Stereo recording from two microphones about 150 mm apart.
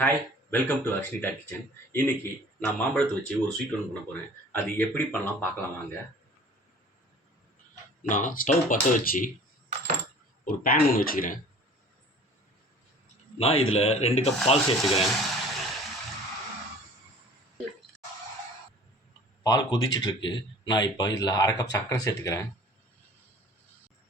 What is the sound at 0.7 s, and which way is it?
Speech, 10° left (ahead or behind).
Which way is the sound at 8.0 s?
55° left (ahead or behind).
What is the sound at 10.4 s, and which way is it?
Speech, 70° left (ahead or behind).